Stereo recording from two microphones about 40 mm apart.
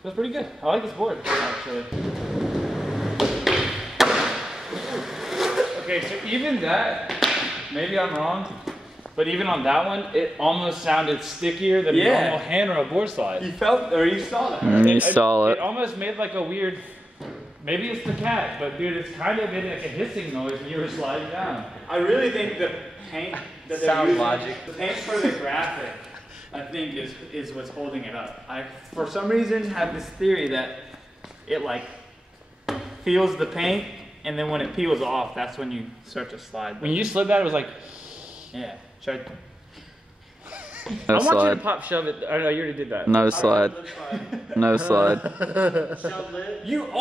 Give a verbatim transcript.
Feels pretty good. I like this board, actually. Okay, so even that, maybe I'm wrong, but even on that one, it almost sounded stickier than yeah. a normal hand-rail board slide. You felt, or you saw that. Mm, you it, saw it. It almost made like a weird, maybe it's the cat, but dude, it's kind of made like a hissing noise when you were sliding down. I really think the paint, that sound using, logic, the paint for the graphic, I think is is what's holding it up. I, for some reason, have this theory that it like feels the paint, and then when it peels off, that's when you start to slide. When you slid that, it was like, yeah. Should I? No I want slide. you to pop shove it. Oh no, you already did that. No slide. Right, no slide. Shove it. You.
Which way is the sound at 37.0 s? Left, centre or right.
Right.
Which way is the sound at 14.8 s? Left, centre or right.
Right.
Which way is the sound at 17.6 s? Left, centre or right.
Centre.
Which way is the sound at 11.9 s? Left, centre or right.
Centre.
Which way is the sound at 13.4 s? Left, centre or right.
Centre.